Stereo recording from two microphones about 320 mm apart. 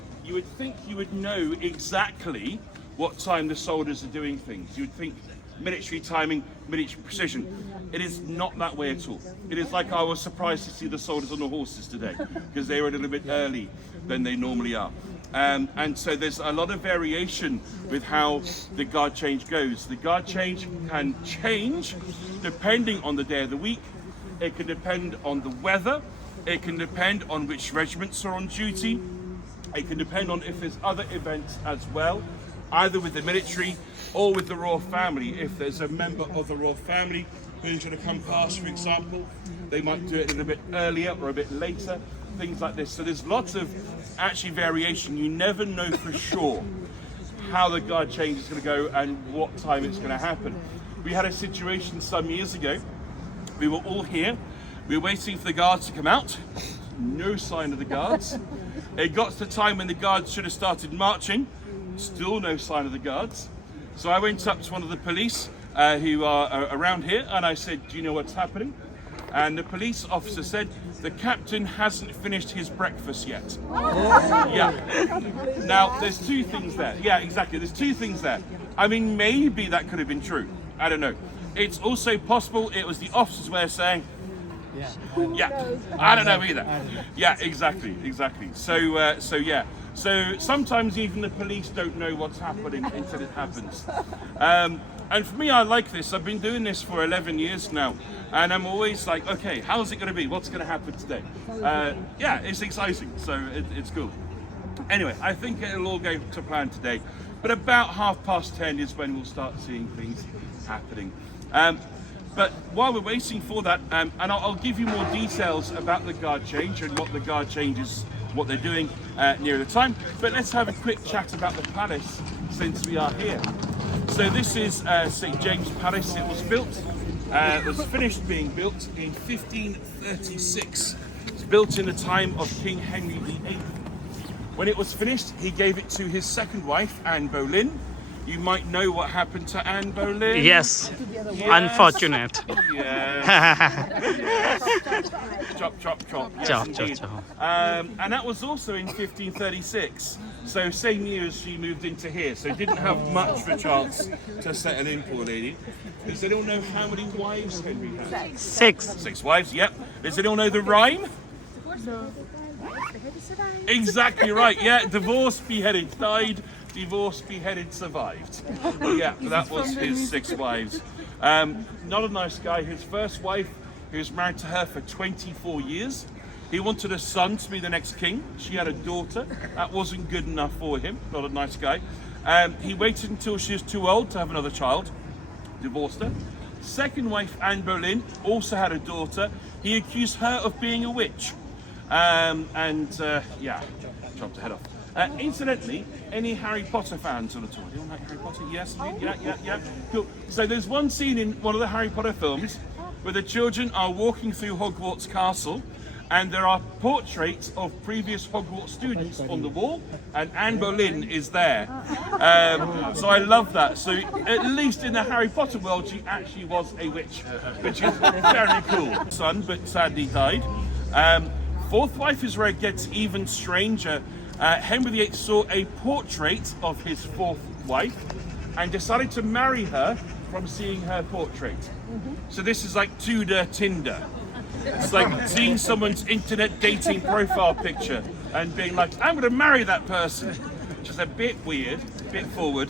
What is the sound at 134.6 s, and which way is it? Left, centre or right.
Speech, centre.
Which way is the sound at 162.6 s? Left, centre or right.
Centre.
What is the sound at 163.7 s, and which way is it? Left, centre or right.
A man's voice, centre.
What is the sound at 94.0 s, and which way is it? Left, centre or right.
A man's voice, centre.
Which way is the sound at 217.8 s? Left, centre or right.
Right.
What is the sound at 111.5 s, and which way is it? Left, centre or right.
Speech, centre.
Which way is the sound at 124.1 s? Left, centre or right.
Centre.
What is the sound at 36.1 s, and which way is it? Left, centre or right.
A man's voice, right.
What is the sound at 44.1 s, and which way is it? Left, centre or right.
A man's voice, centre.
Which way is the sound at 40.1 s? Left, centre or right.
Centre.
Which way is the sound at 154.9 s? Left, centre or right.
Right.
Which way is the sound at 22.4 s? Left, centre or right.
Centre.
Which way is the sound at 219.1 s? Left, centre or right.
Centre.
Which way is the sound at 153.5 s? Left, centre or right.
Centre.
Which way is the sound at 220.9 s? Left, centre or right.
Centre.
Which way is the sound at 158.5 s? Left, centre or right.
Centre.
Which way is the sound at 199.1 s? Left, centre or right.
Centre.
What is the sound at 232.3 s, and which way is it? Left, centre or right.
A man's voice, centre.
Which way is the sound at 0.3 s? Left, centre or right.
Centre.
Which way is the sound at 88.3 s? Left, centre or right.
Centre.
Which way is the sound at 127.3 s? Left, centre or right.
Centre.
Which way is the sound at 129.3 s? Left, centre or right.
Right.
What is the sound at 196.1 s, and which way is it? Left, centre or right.
Speech, centre.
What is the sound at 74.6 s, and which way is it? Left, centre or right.
A man's voice, centre.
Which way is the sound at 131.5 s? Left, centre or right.
Centre.